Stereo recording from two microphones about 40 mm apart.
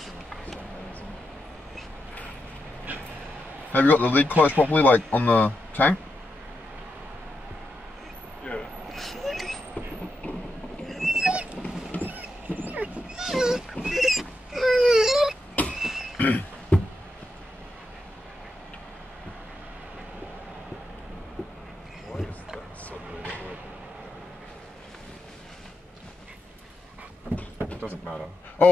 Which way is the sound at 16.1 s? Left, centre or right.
Left.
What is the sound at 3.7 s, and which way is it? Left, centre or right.
Speech, left.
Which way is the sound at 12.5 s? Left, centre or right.
Right.